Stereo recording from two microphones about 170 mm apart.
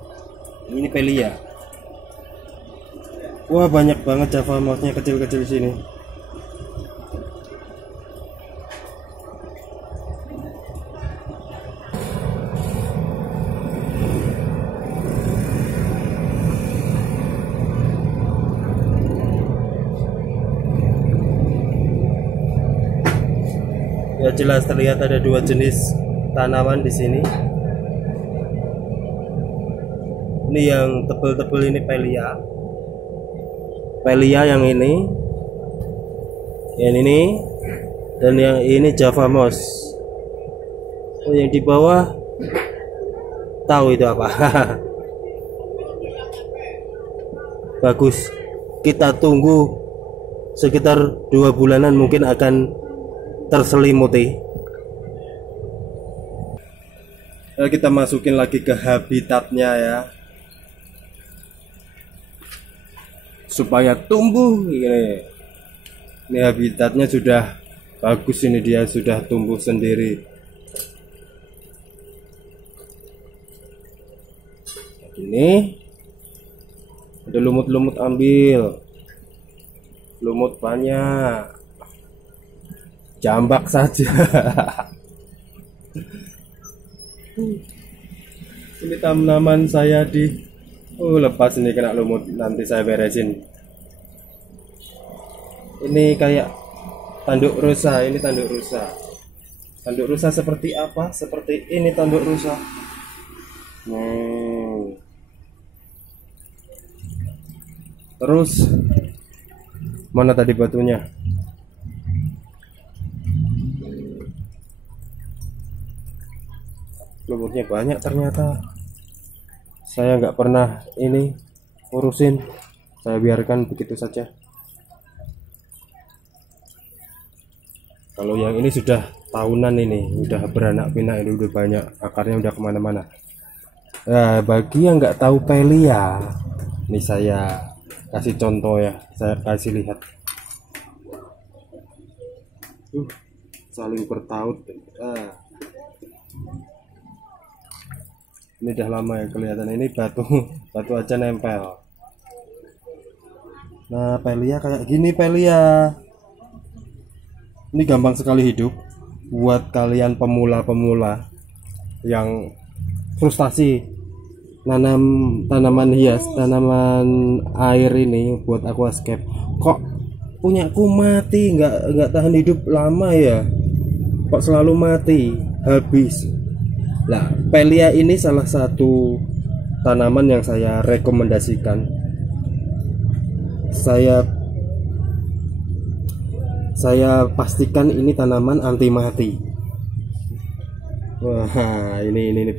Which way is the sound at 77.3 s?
5° left (ahead or behind).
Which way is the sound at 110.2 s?
20° right (ahead or behind).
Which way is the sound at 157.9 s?
Centre (ahead or behind).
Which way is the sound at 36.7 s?
Centre (ahead or behind).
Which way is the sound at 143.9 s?
10° left (ahead or behind).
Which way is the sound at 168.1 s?
10° left (ahead or behind).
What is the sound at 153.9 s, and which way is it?
Speech, centre (ahead or behind).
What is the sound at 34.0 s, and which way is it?
Speech, 10° right (ahead or behind).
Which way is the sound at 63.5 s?
25° right (ahead or behind).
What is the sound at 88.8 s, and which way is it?
A man's voice, 5° left (ahead or behind).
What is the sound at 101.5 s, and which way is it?
Speech, centre (ahead or behind).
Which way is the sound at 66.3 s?
Centre (ahead or behind).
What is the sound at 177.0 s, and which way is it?
Speech, 40° right (ahead or behind).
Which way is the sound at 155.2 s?
Centre (ahead or behind).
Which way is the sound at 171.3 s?
Centre (ahead or behind).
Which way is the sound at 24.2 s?
5° left (ahead or behind).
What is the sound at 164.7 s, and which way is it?
Speech, 15° left (ahead or behind).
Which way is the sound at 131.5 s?
30° right (ahead or behind).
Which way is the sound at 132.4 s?
5° left (ahead or behind).